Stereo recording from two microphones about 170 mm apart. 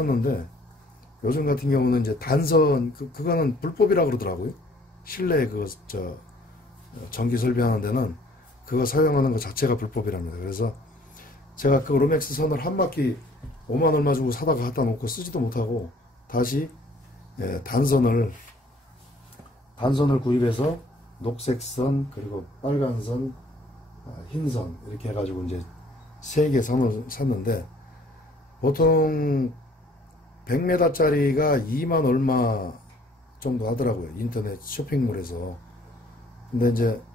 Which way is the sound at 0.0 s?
60° left (ahead or behind).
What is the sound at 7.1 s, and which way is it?
Speech, 60° left (ahead or behind).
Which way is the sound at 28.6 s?
60° left (ahead or behind).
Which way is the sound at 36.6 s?
55° left (ahead or behind).